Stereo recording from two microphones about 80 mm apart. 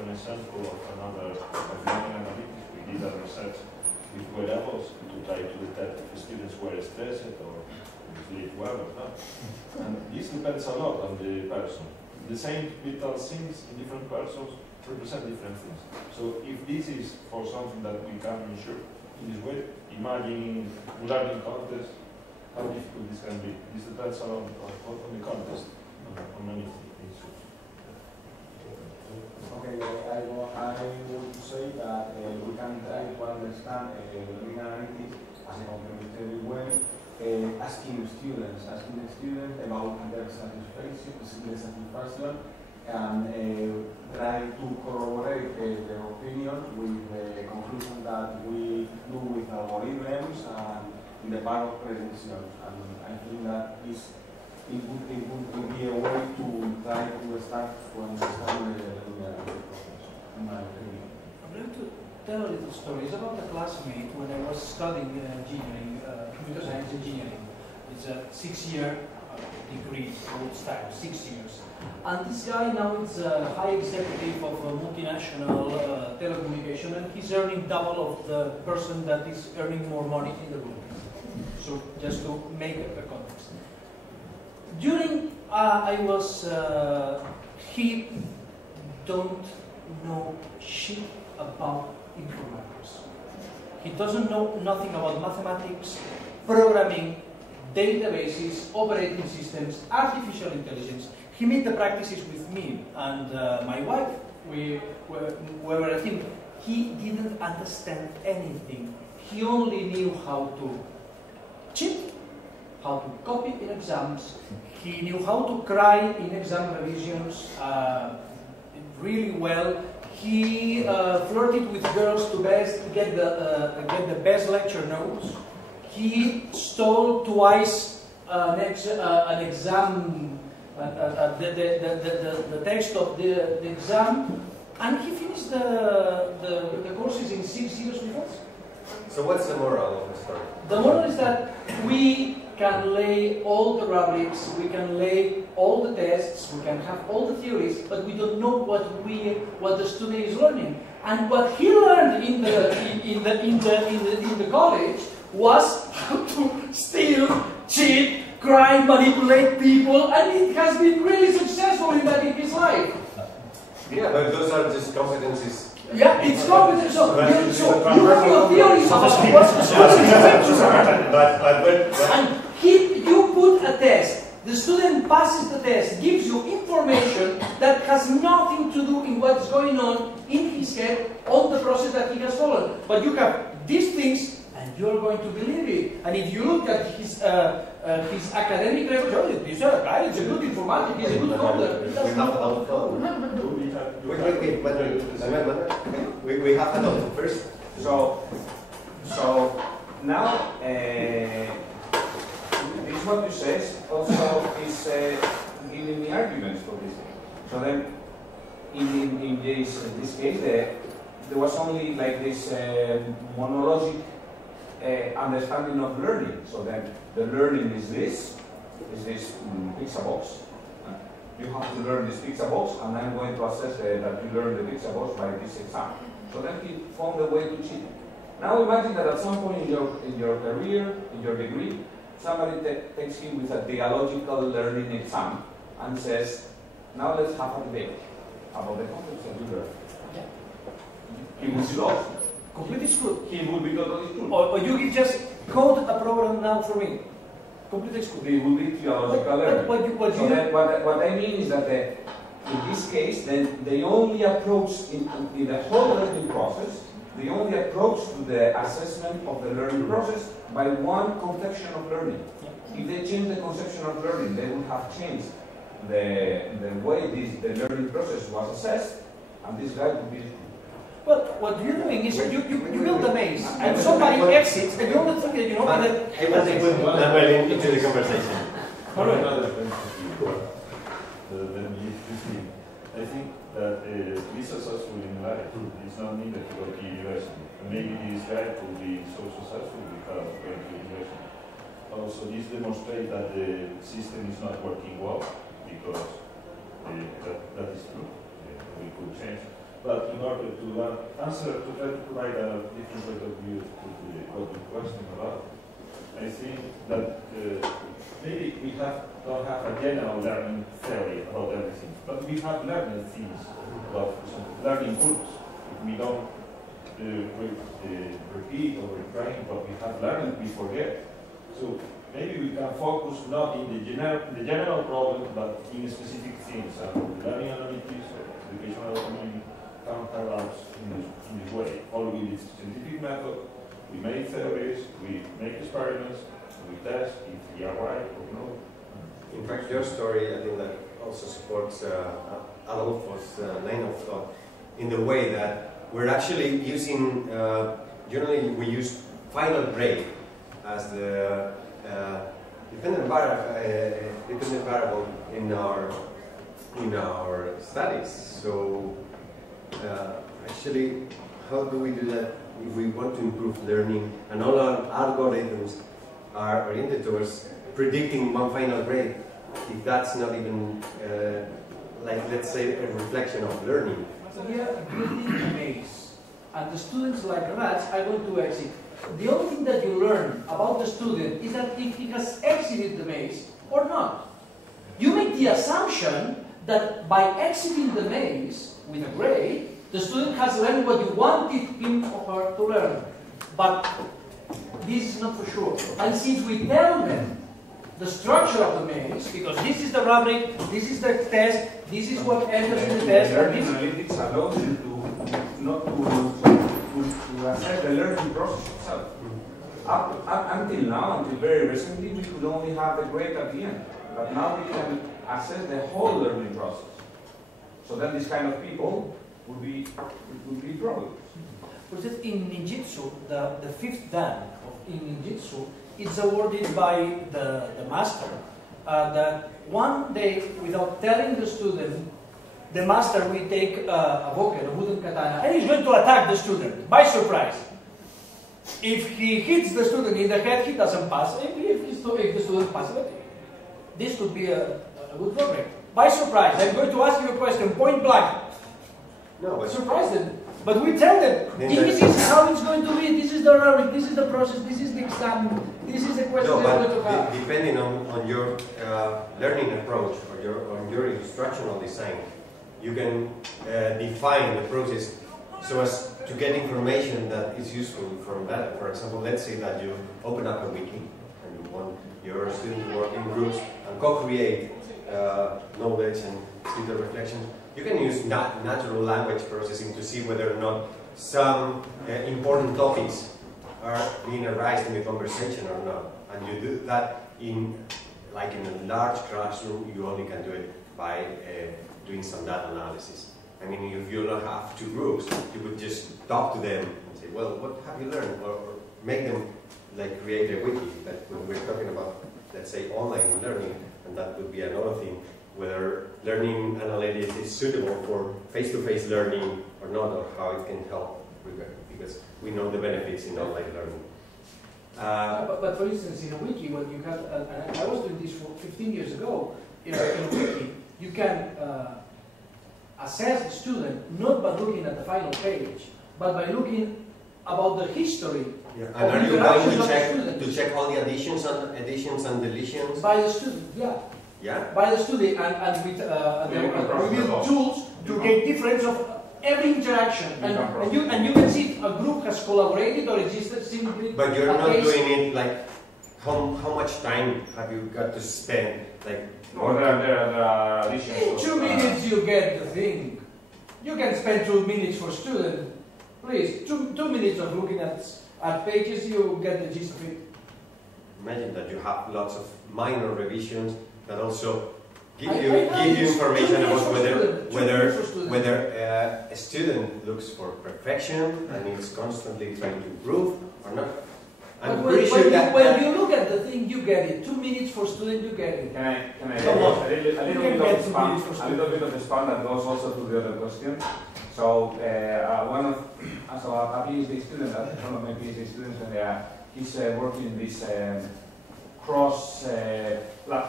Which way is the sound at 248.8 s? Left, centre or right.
Right.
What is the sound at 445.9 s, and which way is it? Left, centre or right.
A woman's voice, right.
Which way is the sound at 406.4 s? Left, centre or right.
Right.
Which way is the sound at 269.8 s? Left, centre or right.
Right.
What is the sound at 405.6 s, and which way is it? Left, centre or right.
Drawer open or close, right.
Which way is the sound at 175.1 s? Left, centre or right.
Centre.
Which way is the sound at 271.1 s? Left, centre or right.
Centre.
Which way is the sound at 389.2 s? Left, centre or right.
Centre.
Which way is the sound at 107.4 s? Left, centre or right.
Right.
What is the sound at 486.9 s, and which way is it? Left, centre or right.
A man's voice, centre.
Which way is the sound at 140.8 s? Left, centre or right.
Centre.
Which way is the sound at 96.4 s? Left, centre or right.
Centre.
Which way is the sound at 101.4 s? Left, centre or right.
Centre.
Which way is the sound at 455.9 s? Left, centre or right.
Centre.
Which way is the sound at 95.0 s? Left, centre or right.
Centre.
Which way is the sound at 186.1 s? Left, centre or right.
Centre.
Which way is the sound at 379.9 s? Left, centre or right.
Centre.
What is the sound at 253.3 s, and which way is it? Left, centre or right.
A man's voice, right.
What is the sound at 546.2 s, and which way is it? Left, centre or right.
A man's voice, centre.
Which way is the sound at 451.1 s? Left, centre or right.
Centre.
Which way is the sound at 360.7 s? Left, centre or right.
Right.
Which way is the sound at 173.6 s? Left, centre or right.
Centre.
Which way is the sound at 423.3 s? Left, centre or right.
Centre.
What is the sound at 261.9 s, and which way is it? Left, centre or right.
A man's voice, right.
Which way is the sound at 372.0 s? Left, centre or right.
Centre.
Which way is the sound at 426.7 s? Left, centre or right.
Right.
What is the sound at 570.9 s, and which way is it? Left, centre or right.
A man's voice, centre.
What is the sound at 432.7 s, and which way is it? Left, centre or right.
A woman's voice, centre.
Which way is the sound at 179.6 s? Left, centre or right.
Centre.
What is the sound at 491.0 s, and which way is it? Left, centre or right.
A man's voice, centre.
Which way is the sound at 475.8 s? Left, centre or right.
Centre.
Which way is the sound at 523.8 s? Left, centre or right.
Centre.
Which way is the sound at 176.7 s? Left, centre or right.
Centre.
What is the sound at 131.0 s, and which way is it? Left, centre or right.
Speech, centre.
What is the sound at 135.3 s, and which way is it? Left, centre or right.
A woman's voice, right.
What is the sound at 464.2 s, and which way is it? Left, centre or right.
A man's voice, centre.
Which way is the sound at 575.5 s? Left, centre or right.
Right.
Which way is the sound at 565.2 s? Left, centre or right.
Centre.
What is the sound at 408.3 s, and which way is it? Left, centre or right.
A man's voice, right.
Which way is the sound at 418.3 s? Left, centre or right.
Right.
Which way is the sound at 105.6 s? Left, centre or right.
Centre.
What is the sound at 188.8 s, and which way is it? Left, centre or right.
Speech, centre.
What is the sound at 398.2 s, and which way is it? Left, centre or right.
Speech, centre.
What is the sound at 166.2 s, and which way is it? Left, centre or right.
A man's voice, centre.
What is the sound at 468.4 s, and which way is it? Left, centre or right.
A man's voice, centre.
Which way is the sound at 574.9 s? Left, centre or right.
Centre.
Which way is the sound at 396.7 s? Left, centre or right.
Centre.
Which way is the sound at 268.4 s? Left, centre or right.
Right.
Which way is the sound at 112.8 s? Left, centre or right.
Centre.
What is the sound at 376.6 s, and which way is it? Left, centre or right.
A man's voice, centre.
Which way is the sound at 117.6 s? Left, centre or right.
Centre.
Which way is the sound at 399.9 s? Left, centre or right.
Centre.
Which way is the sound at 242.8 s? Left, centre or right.
Centre.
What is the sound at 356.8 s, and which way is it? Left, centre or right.
A man's voice, centre.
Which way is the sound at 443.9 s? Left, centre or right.
Centre.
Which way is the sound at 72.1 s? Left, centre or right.
Centre.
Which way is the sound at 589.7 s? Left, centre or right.
Right.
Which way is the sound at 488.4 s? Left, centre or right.
Centre.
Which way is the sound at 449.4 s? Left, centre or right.
Centre.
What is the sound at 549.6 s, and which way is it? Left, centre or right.
A man's voice, right.